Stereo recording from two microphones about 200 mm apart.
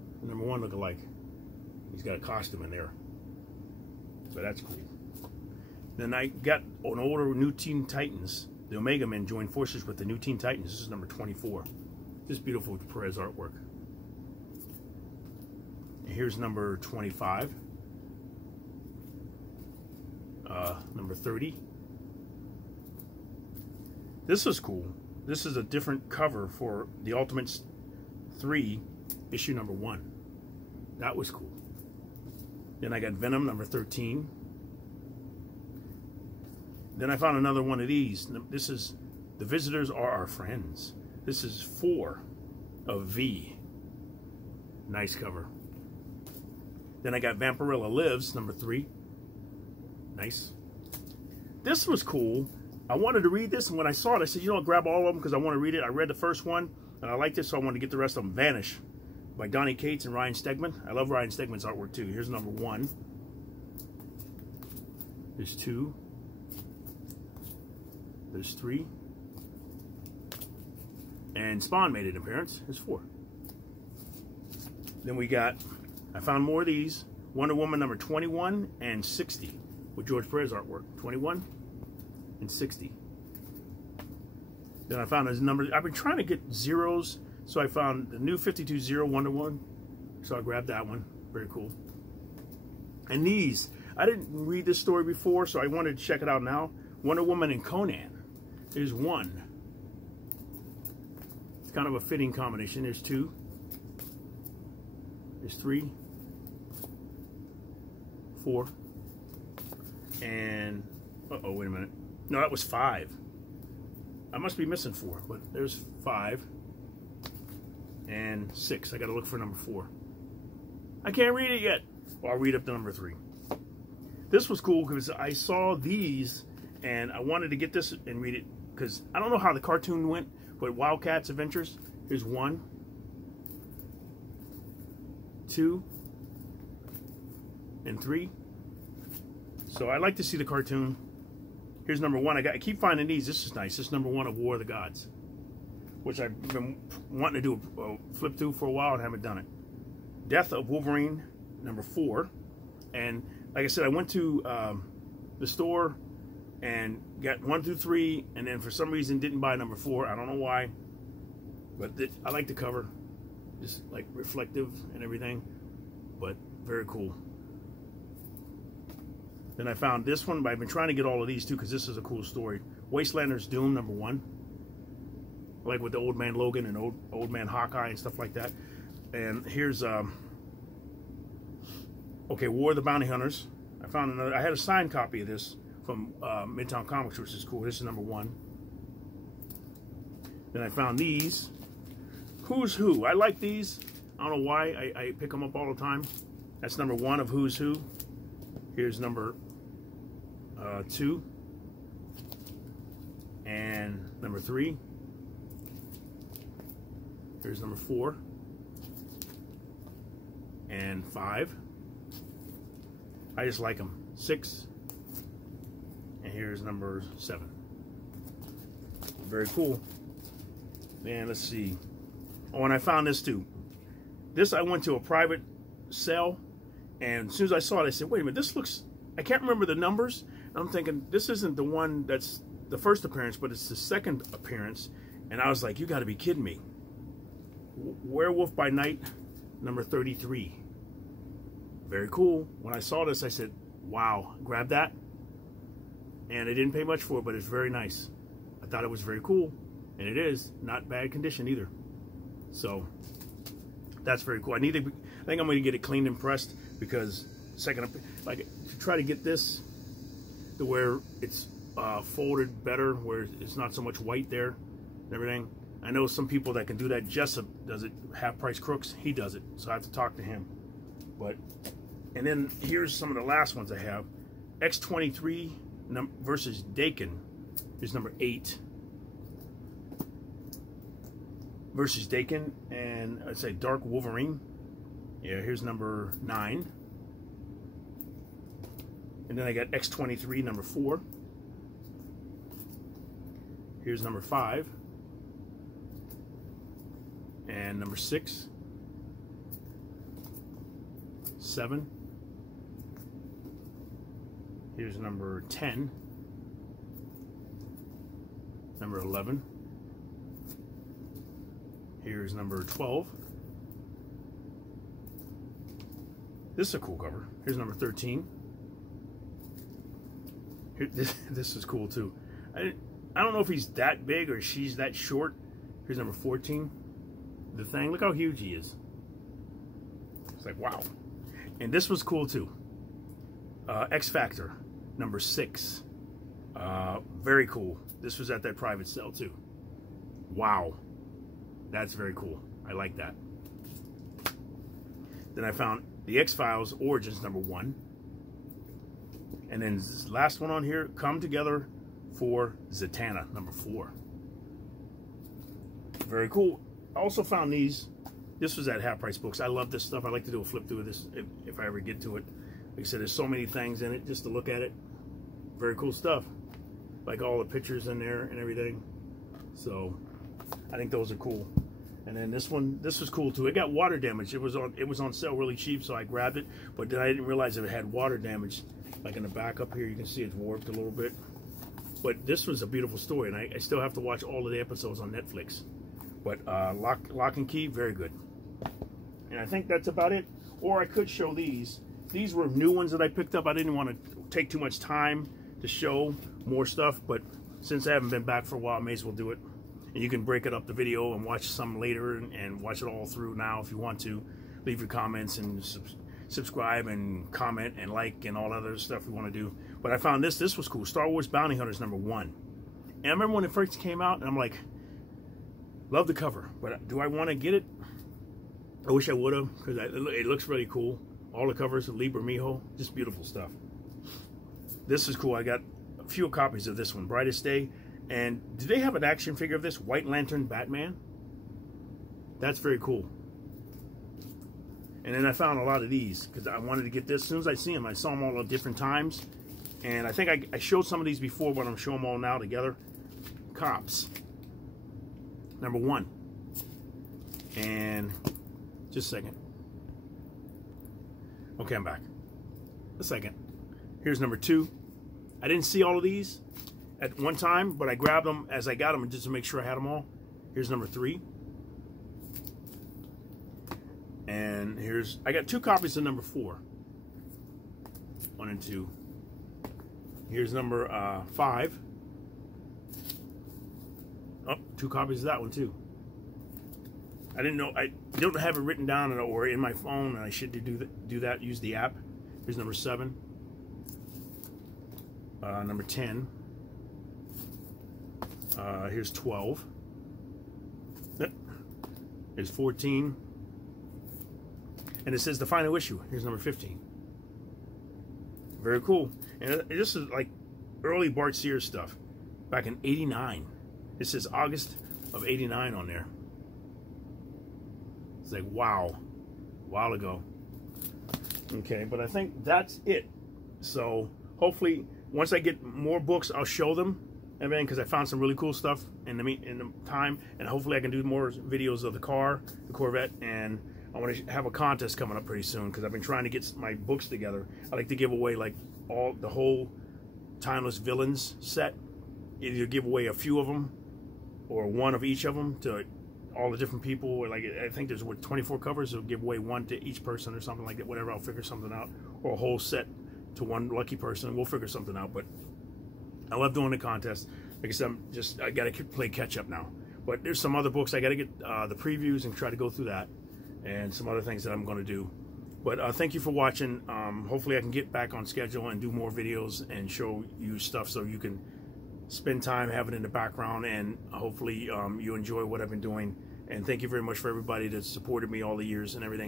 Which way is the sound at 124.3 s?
5° right (ahead or behind).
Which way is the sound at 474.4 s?
Centre (ahead or behind).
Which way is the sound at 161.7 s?
Centre (ahead or behind).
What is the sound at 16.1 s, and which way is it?
Speech, 5° right (ahead or behind).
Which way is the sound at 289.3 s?
5° right (ahead or behind).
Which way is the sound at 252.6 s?
5° right (ahead or behind).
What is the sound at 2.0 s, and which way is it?
Speech, 15° right (ahead or behind).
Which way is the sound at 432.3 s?
5° right (ahead or behind).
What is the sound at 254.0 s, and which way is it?
A man's voice, 5° right (ahead or behind).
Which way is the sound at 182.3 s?
Centre (ahead or behind).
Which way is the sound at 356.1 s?
15° right (ahead or behind).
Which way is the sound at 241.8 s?
5° right (ahead or behind).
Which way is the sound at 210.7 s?
5° right (ahead or behind).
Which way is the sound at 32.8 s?
5° right (ahead or behind).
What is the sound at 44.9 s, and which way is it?
Speech, 10° right (ahead or behind).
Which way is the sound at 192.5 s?
5° right (ahead or behind).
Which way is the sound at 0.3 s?
15° right (ahead or behind).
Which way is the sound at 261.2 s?
5° right (ahead or behind).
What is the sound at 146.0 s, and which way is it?
Speech, 15° right (ahead or behind).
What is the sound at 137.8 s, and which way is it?
Speech, 10° right (ahead or behind).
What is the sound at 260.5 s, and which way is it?
Speech, 10° right (ahead or behind).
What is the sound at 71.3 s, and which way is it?
Speech, 10° right (ahead or behind).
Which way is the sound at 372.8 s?
10° right (ahead or behind).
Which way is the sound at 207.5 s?
5° right (ahead or behind).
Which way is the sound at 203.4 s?
5° right (ahead or behind).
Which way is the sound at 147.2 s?
Centre (ahead or behind).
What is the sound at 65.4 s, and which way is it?
Speech, 10° right (ahead or behind).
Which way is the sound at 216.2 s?
5° right (ahead or behind).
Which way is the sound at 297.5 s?
Centre (ahead or behind).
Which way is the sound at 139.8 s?
10° right (ahead or behind).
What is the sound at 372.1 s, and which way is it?
Speech, 25° right (ahead or behind).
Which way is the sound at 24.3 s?
Centre (ahead or behind).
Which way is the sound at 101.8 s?
10° right (ahead or behind).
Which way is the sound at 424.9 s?
5° right (ahead or behind).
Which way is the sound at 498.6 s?
10° right (ahead or behind).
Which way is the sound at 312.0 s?
5° right (ahead or behind).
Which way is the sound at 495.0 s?
Centre (ahead or behind).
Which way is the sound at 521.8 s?
Centre (ahead or behind).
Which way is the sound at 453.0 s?
Centre (ahead or behind).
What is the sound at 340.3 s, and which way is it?
Speech, 10° right (ahead or behind).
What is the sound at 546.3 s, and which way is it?
Speech, centre (ahead or behind).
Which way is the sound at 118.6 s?
10° right (ahead or behind).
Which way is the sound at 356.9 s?
30° right (ahead or behind).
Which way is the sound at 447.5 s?
5° right (ahead or behind).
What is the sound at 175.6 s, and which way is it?
Speech, 10° right (ahead or behind).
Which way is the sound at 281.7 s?
5° right (ahead or behind).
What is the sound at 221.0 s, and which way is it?
Speech, 10° right (ahead or behind).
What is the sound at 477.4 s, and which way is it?
Speech, centre (ahead or behind).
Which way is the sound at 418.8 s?
5° right (ahead or behind).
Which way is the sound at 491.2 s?
5° right (ahead or behind).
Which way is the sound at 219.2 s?
25° right (ahead or behind).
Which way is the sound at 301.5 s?
5° right (ahead or behind).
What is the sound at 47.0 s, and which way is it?
Speech, centre (ahead or behind).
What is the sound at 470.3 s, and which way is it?
Speech, centre (ahead or behind).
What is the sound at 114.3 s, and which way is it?
Speech, centre (ahead or behind).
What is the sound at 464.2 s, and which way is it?
Speech, centre (ahead or behind).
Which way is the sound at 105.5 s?
10° right (ahead or behind).